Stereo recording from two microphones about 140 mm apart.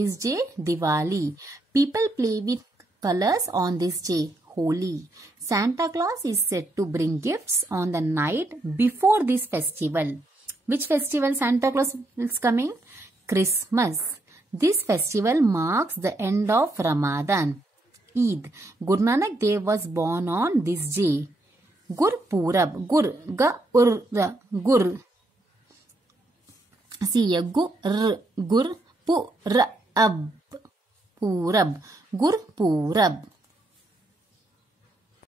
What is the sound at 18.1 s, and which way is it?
A woman's voice, 20° right (ahead or behind).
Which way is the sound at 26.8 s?
25° right (ahead or behind).